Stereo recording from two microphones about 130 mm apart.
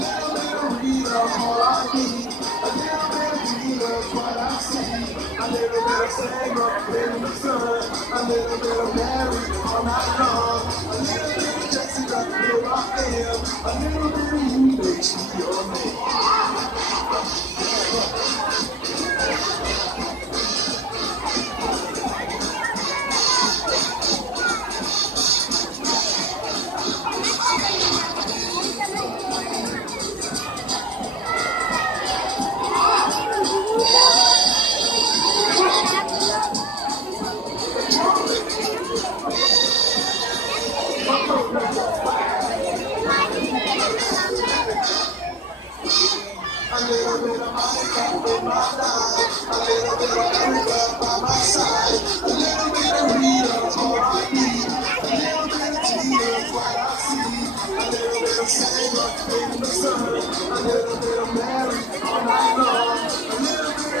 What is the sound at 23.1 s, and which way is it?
Music, 55° right (ahead or behind).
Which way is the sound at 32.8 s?
35° right (ahead or behind).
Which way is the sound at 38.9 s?
50° right (ahead or behind).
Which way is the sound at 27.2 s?
50° right (ahead or behind).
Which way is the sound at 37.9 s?
50° right (ahead or behind).